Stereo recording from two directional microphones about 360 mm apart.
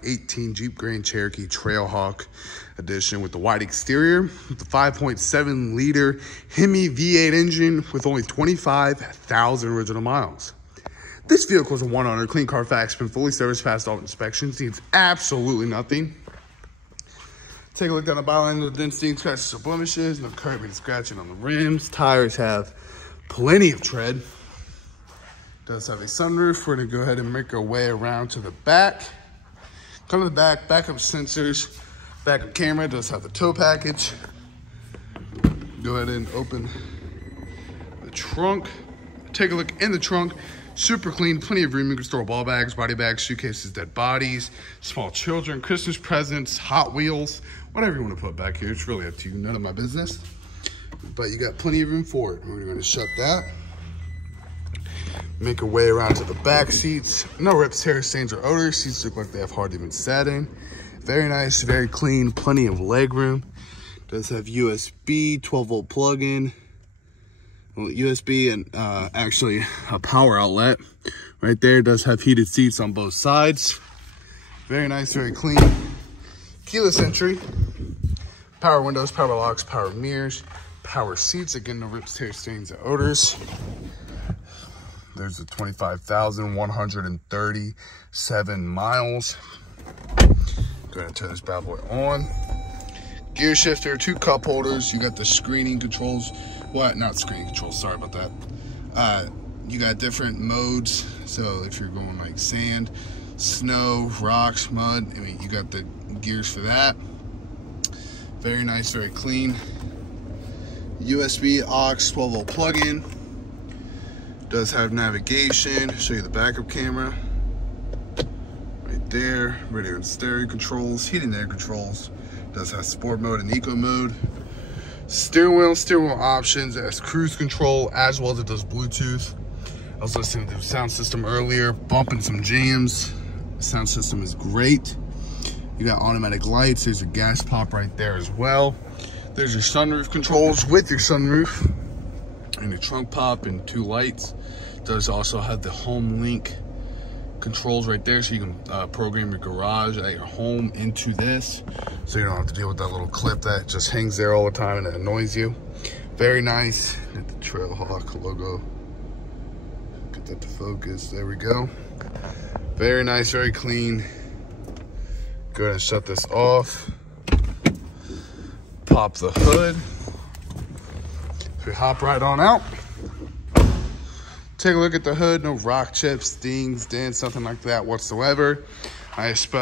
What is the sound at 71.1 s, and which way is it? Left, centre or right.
Speech, left.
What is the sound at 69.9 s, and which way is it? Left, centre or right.
Speech, left.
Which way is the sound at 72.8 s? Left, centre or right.
Centre.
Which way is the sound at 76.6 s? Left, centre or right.
Centre.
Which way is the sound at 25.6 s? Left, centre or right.
Centre.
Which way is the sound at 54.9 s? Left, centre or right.
Centre.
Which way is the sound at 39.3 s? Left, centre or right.
Centre.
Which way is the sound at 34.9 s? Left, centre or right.
Centre.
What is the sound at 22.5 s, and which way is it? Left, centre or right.
Speech, centre.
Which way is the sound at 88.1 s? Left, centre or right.
Centre.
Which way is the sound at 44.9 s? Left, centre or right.
Centre.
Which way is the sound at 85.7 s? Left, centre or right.
Centre.